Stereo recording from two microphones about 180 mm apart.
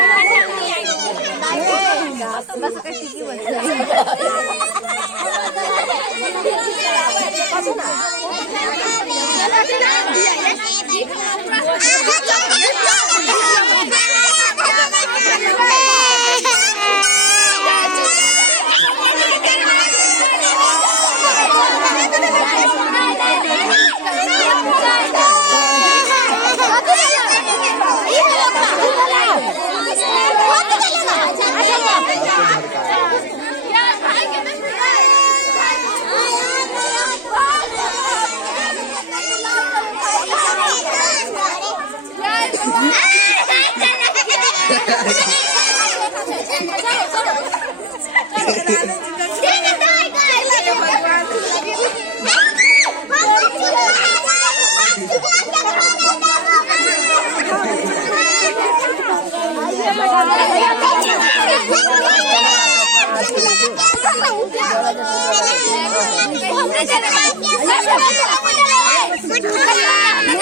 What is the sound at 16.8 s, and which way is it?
Insect, 5° left (ahead or behind).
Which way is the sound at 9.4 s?
70° left (ahead or behind).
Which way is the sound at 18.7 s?
35° left (ahead or behind).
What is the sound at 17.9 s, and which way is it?
Crowd, centre (ahead or behind).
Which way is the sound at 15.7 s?
5° right (ahead or behind).